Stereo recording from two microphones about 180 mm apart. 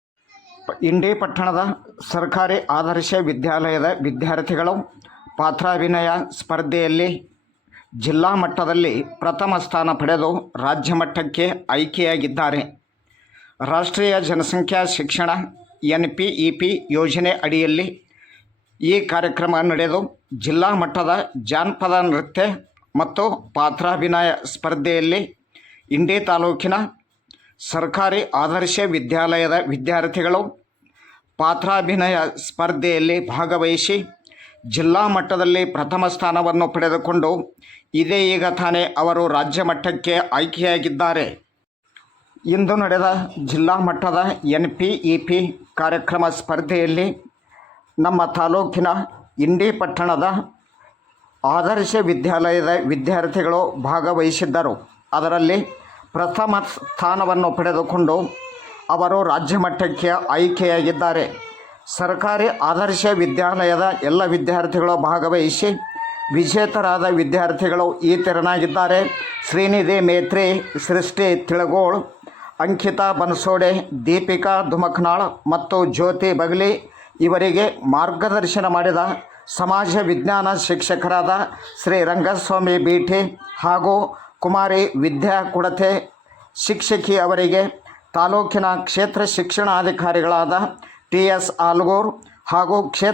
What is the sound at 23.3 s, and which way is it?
A man's voice, centre (ahead or behind).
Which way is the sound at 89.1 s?
10° right (ahead or behind).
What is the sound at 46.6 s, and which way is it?
Speech, 5° left (ahead or behind).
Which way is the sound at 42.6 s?
10° left (ahead or behind).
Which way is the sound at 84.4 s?
20° right (ahead or behind).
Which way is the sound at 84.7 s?
10° right (ahead or behind).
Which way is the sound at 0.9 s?
20° left (ahead or behind).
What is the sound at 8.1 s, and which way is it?
Speech, 10° left (ahead or behind).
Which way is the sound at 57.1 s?
15° right (ahead or behind).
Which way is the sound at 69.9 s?
10° right (ahead or behind).